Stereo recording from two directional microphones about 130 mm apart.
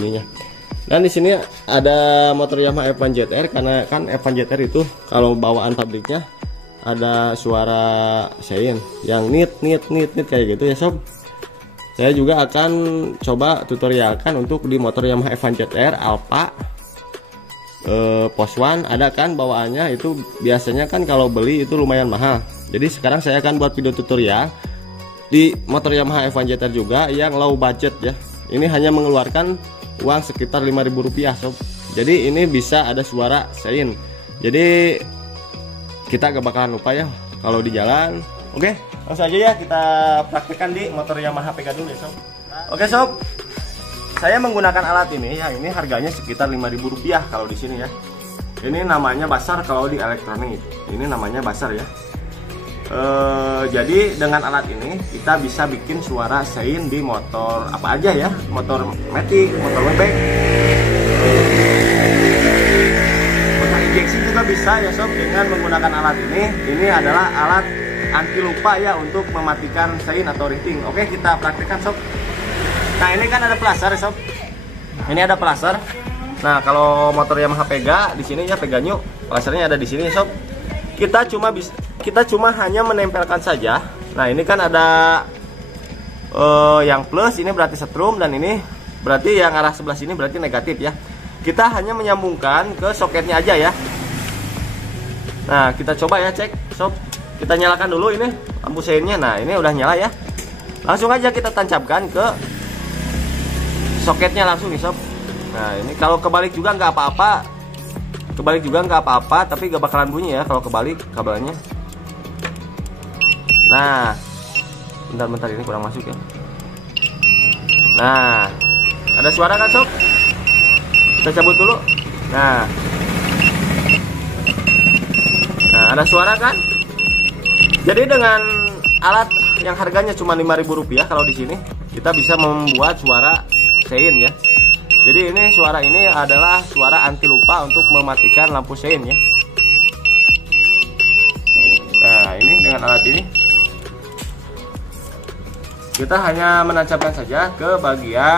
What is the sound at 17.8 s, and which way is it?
Speech, 50° left (ahead or behind).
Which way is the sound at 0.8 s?
55° left (ahead or behind).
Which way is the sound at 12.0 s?
50° left (ahead or behind).